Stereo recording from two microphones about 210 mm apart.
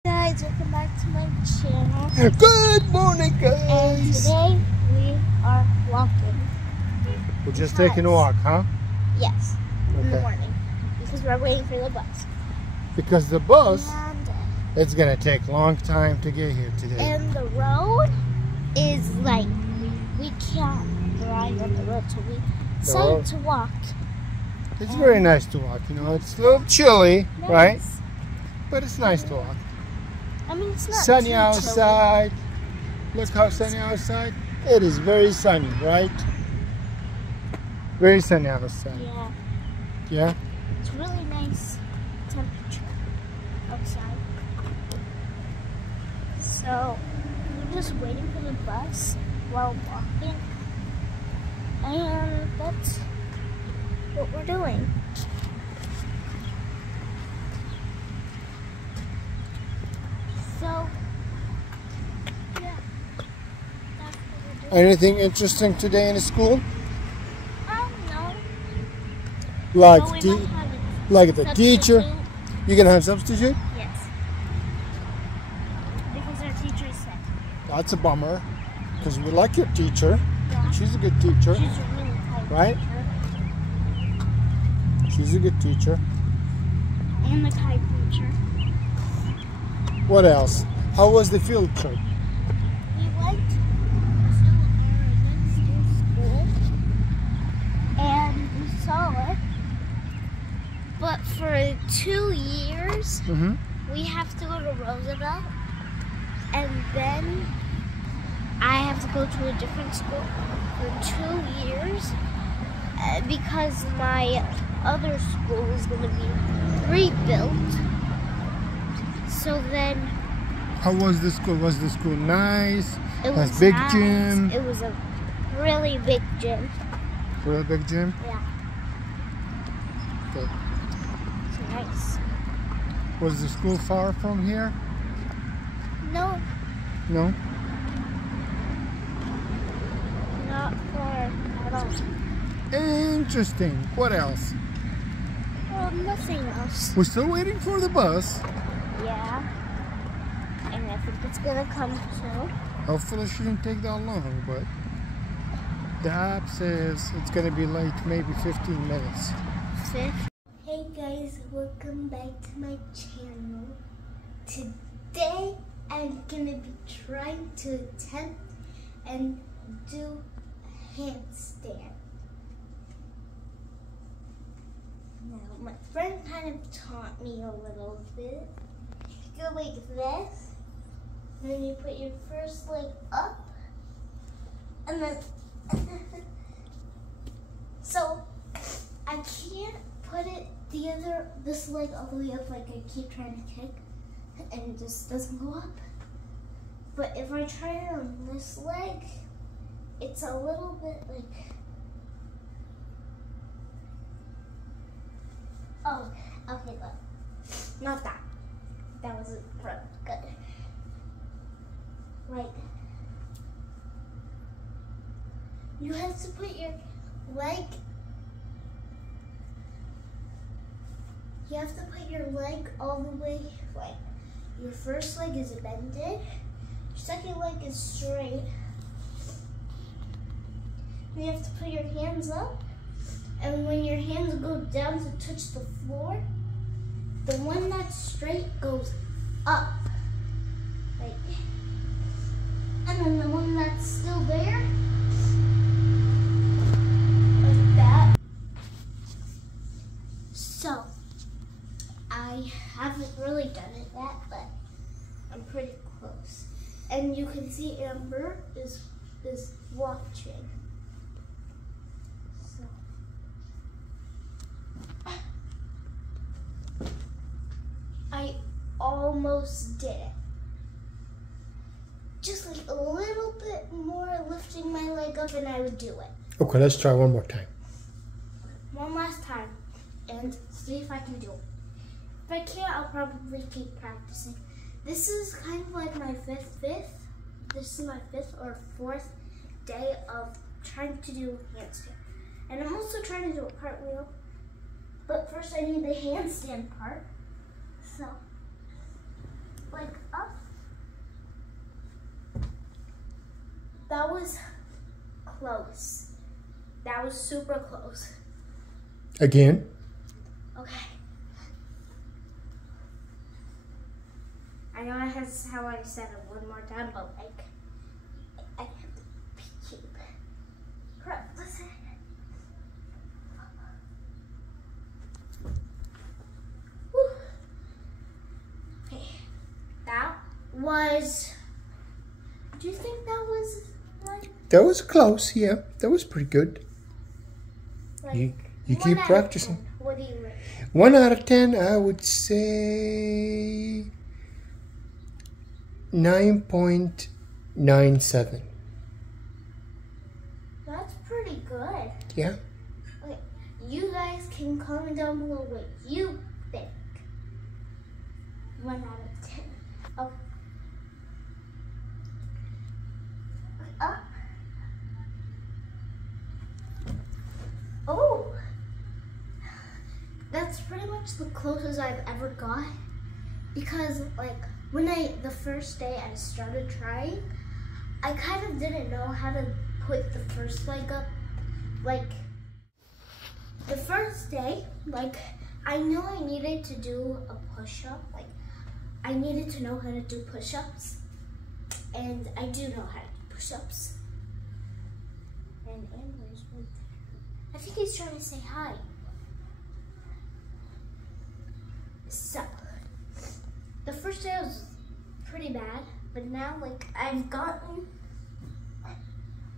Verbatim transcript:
Guys, welcome back to my channel. Good morning, guys. And today we are walking. We're just because, taking a walk, huh? Yes, okay. In the morning because we're waiting for the bus. Because the bus, and, it's gonna take a long time to get here today. And the road is like we can't drive on the road, so we decided to walk. It's and very nice to walk. You know, it's a little chilly, nice. Right? But it's nice to walk. I mean, it's not sunny outside. Look how sunny outside. It is very sunny, right? Very sunny outside. Yeah. Yeah? It's really nice temperature outside. So, we're just waiting for the bus while walking. And that's what we're doing. So, yeah, that's what we're doing. Anything interesting today in the school? Um, no. Like, no, te like the teacher? You're going to have substitute? Yes. Because our teacher is sick. That's a bummer. Because we like your teacher. Yeah. She's a good teacher. She's a really tight right? teacher. She's a good teacher. And the type teacher. What else? How was the field trip? We went to our next school and we saw it. But for two years, mm-hmm. we have to go to Roosevelt, and then I have to go to a different school for two years uh, because my other school is going to be rebuilt. So then... How was the school? Was the school nice? It was big nice. Gym? It was a really big gym. Really big gym? Yeah. Good. It's nice. Was the school far from here? No. No? Not far at all. Interesting. What else? Well, nothing else. We're still waiting for the bus. Yeah, and I think it's gonna come soon. Hopefully it shouldn't take that long, but the app says it's gonna be late, maybe fifteen minutes. Hey guys, welcome back to my channel. Today I'm gonna be trying to attempt and do a handstand. Now my friend kind of taught me a little bit. Go like this, and then you put your first leg up, and then, so I can't put it the other, this leg all the way up like I keep trying to kick, and it just doesn't go up. But if I try it on this leg, it's a little bit like, Oh, okay, look. Not that. That wasn't good. Like, you have to put your leg, you have to put your leg all the way, like, your first leg is bended, your second leg is straight. You have to put your hands up, and when your hands go down to touch the floor, the one that's straight goes up, like, and then the one that's still there, like that. So, I haven't really done it yet, but I'm pretty close. And you can see Amber is is watching. So. I almost did it. Just like a little bit more lifting my leg up and I would do it. Okay, let's try one more time. One last time and see if I can do it. If I can't, I'll probably keep practicing. This is kind of like my fifth, fifth. This is my fifth or fourth day of trying to do handstand. And I'm also trying to do a cartwheel. But first I need the handstand part. So, like up. That was close. That was super close. Again? Okay. I know that's how I said it one more time, but like, I have to keep practicing. Woo. Okay, that was, do you think that was like? That was close, yeah. That was pretty good. Like, you you keep practicing. What do you rate? One out of ten, I would say nine point nine seven. That's pretty good. Yeah. Okay, you guys can comment down below what you think. One out of ten. Oh. Up. Oh. That's pretty much the closest I've ever got. Because like when I, the first day I started trying, I kind of didn't know how to put the first leg up. Like, the first day, like, I knew I needed to do a push-up. Like, I needed to know how to do push-ups. And I do know how to do push-ups. And Amber's right there. I think he's trying to say hi. So, the first day was pretty bad, but now like I've gotten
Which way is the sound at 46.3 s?
10° left (ahead or behind).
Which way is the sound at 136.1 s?
5° left (ahead or behind).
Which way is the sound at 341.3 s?
Centre (ahead or behind).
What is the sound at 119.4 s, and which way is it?
Speech, 5° left (ahead or behind).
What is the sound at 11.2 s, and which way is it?
Speech, 15° left (ahead or behind).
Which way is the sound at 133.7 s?
15° right (ahead or behind).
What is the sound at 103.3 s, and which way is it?
Speech, 10° right (ahead or behind).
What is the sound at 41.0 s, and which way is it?
Speech, 35° left (ahead or behind).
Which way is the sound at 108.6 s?
Centre (ahead or behind).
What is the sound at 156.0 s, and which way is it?
Speech, 20° right (ahead or behind).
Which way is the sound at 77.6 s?
25° left (ahead or behind).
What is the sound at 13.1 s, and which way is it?
Speech, 20° right (ahead or behind).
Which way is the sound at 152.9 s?
15° right (ahead or behind).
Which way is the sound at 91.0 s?
25° left (ahead or behind).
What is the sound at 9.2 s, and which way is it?
Speech, 20° left (ahead or behind).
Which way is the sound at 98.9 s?
15° left (ahead or behind).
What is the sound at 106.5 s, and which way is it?
Speech, 10° right (ahead or behind).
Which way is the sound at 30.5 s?
20° left (ahead or behind).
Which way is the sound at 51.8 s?
20° left (ahead or behind).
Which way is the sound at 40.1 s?
20° right (ahead or behind).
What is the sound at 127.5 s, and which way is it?
Speech, 20° right (ahead or behind).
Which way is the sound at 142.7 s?
15° right (ahead or behind).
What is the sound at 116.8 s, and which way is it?
Speech, centre (ahead or behind).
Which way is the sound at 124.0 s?
15° right (ahead or behind).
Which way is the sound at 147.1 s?
15° right (ahead or behind).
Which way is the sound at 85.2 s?
25° left (ahead or behind).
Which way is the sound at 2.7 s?
Centre (ahead or behind).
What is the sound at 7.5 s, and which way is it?
Speech, 15° right (ahead or behind).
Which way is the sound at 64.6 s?
25° left (ahead or behind).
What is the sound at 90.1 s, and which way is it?
Speech, 25° left (ahead or behind).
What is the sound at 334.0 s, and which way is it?
A woman's voice, centre (ahead or behind).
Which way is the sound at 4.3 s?
20° left (ahead or behind).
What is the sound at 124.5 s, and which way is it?
Speech, 10° left (ahead or behind).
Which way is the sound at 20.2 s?
20° left (ahead or behind).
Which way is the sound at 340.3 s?
Centre (ahead or behind).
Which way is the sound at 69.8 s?
30° left (ahead or behind).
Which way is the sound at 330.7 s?
Centre (ahead or behind).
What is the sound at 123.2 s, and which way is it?
Speech, 5° right (ahead or behind).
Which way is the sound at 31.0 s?
15° right (ahead or behind).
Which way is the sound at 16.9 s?
15° left (ahead or behind).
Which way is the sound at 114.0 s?
5° left (ahead or behind).